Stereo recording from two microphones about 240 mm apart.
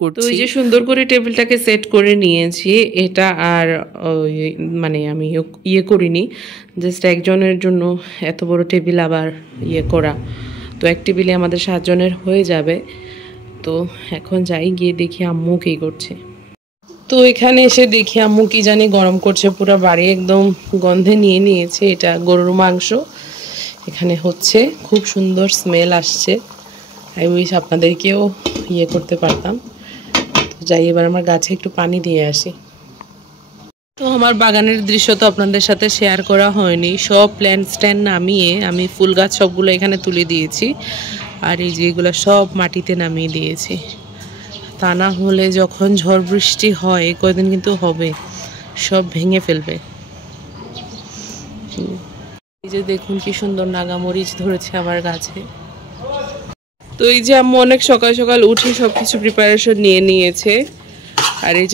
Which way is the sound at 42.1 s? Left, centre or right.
Right.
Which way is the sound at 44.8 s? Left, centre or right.
Right.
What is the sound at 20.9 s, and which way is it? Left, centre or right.
Speech, centre.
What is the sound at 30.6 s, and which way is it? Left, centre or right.
Speech, centre.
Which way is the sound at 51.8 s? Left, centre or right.
Right.